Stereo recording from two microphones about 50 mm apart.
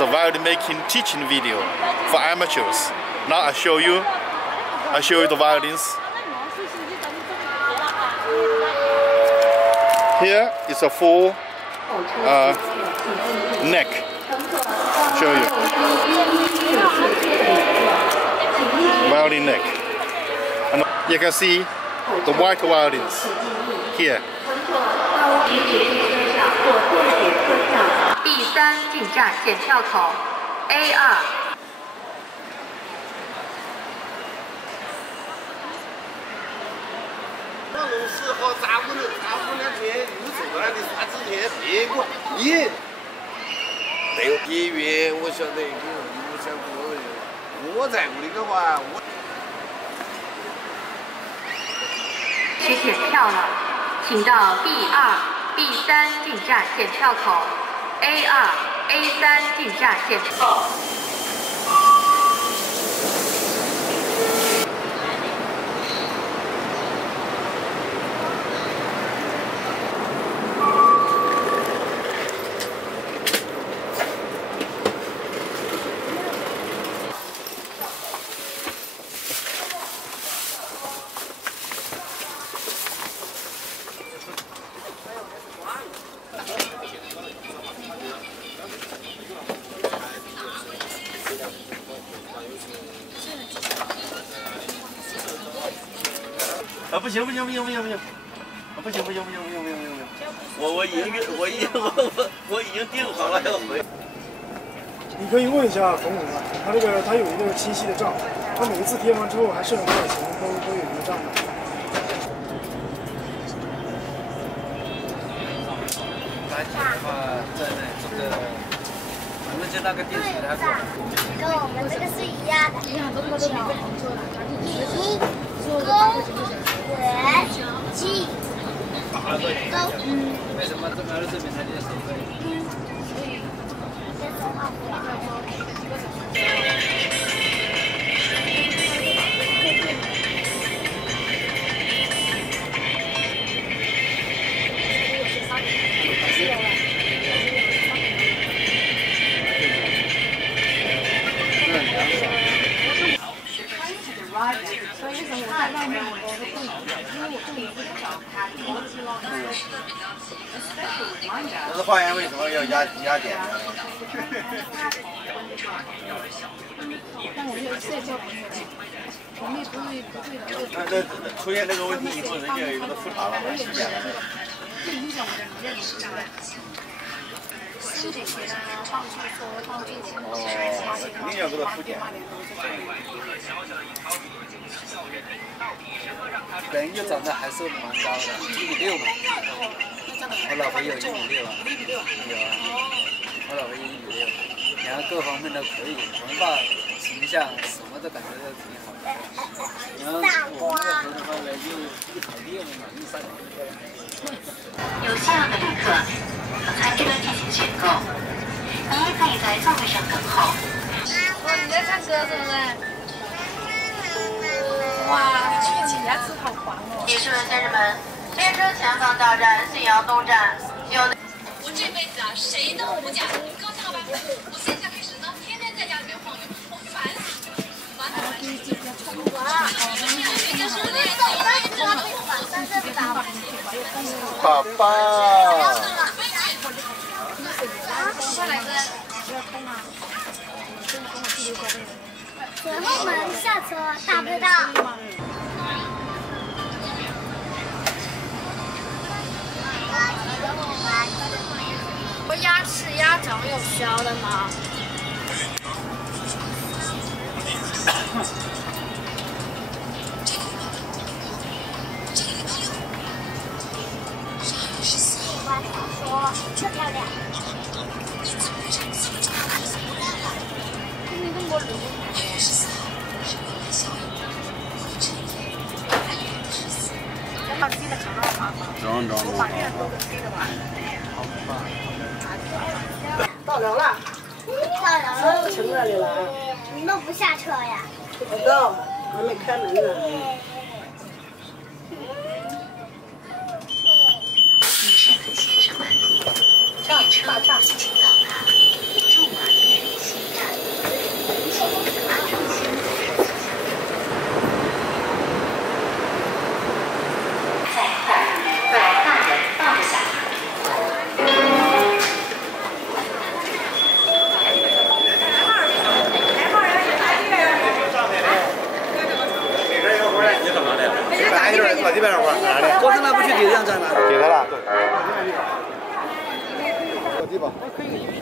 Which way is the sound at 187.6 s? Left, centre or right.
Centre.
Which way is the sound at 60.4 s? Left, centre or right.
Centre.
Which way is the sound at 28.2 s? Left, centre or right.
Right.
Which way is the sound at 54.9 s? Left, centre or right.
Centre.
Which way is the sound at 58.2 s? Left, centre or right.
Centre.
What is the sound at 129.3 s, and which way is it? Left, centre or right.
Speech, centre.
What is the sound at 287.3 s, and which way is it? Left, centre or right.
A woman's voice, centre.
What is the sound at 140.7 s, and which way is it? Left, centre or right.
Music, centre.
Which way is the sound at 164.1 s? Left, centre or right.
Centre.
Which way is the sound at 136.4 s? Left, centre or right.
Centre.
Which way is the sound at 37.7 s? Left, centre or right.
Centre.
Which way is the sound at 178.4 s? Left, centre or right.
Centre.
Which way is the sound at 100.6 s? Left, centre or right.
Centre.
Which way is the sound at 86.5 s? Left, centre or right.
Centre.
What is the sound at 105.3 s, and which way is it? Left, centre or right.
Speech, centre.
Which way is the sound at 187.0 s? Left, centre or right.
Centre.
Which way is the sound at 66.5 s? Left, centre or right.
Centre.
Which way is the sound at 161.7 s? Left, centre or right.
Centre.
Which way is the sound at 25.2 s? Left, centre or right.
Centre.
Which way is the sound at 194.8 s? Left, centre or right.
Centre.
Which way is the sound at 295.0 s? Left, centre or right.
Centre.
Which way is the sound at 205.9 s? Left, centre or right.
Centre.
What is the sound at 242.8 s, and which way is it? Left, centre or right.
Chatter, centre.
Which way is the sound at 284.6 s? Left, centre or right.
Centre.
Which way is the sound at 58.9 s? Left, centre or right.
Right.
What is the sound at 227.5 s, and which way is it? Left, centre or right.
Music, centre.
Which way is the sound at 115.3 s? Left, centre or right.
Centre.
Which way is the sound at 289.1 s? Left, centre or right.
Centre.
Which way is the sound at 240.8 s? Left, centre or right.
Centre.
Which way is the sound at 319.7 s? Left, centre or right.
Centre.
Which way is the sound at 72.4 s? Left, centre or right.
Centre.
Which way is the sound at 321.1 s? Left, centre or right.
Centre.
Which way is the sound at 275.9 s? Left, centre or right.
Centre.